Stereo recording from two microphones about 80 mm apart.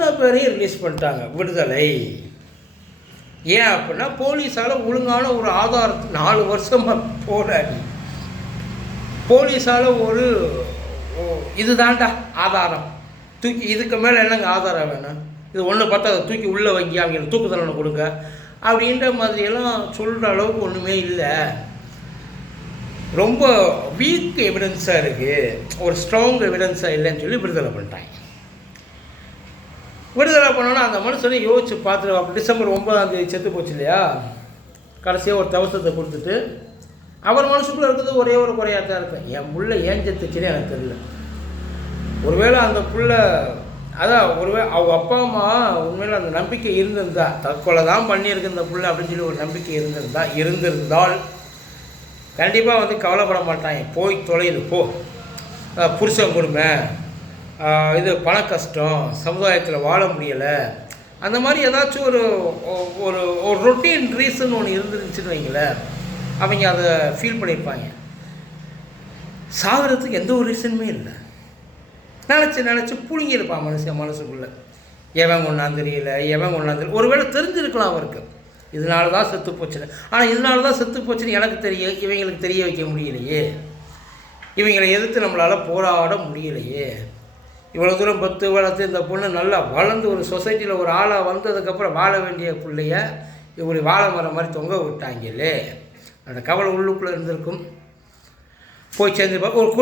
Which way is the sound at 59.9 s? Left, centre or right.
Left.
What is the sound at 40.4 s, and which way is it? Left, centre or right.
A man's voice, left.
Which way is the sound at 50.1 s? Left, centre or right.
Left.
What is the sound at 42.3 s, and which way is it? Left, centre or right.
A man's voice, left.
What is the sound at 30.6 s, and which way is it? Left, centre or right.
A man's voice, left.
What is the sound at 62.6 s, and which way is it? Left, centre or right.
A man's voice, left.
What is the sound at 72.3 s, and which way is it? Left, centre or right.
A man's voice, left.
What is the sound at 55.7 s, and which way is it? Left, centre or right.
A man's voice, left.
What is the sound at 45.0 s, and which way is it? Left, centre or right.
A man's voice, left.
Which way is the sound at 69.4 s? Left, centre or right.
Left.